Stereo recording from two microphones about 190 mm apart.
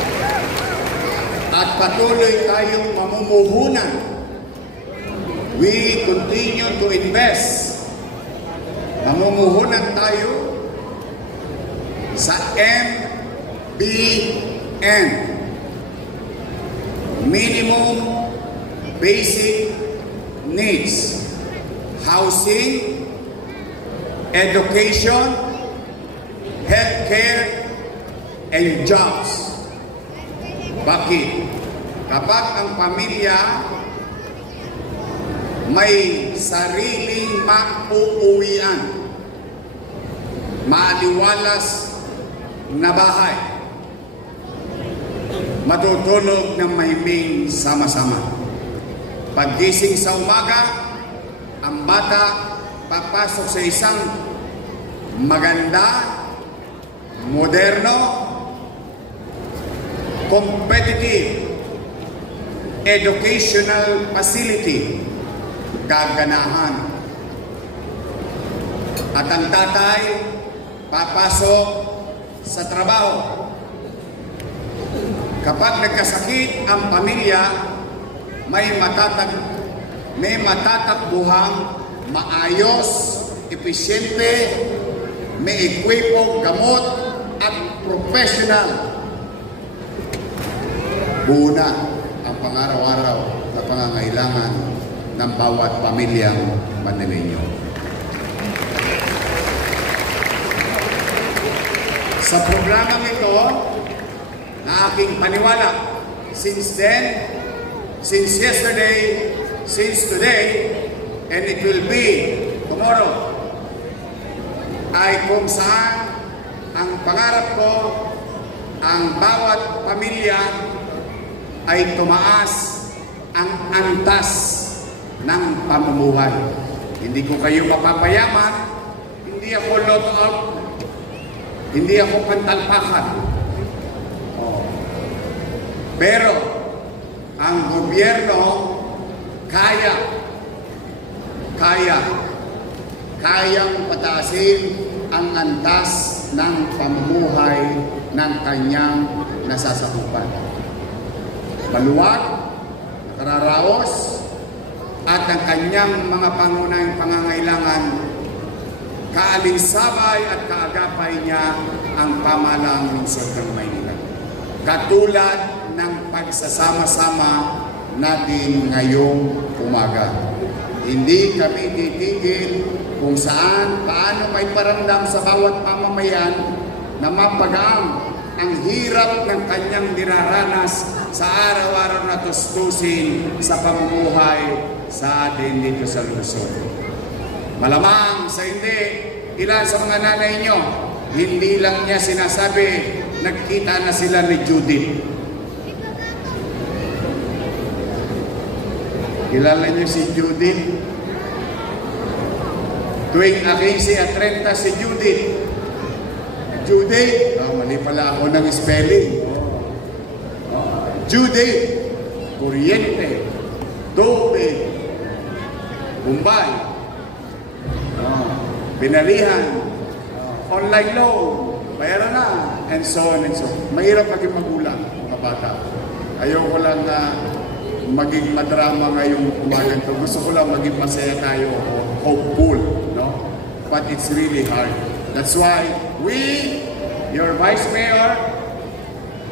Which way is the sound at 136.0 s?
55° left (ahead or behind).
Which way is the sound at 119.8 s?
55° left (ahead or behind).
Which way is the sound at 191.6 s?
55° left (ahead or behind).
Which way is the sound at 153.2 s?
60° left (ahead or behind).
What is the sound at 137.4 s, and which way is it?
A man's voice, 55° left (ahead or behind).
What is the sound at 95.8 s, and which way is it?
A man's voice, 55° left (ahead or behind).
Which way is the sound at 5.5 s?
55° left (ahead or behind).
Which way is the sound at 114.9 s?
55° left (ahead or behind).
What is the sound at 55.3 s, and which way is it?
A man's voice, 55° left (ahead or behind).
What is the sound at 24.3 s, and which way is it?
A man's voice, 55° left (ahead or behind).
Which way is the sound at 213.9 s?
55° left (ahead or behind).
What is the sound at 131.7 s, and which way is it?
A man's voice, 55° left (ahead or behind).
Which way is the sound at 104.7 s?
55° left (ahead or behind).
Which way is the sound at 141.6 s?
55° left (ahead or behind).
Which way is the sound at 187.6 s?
55° left (ahead or behind).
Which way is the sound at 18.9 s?
55° left (ahead or behind).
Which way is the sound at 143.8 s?
55° left (ahead or behind).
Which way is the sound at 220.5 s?
55° left (ahead or behind).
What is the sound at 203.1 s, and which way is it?
A man's voice, 55° left (ahead or behind).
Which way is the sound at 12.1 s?
55° left (ahead or behind).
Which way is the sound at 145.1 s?
55° left (ahead or behind).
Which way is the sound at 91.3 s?
55° left (ahead or behind).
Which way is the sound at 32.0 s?
55° left (ahead or behind).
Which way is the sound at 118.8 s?
55° left (ahead or behind).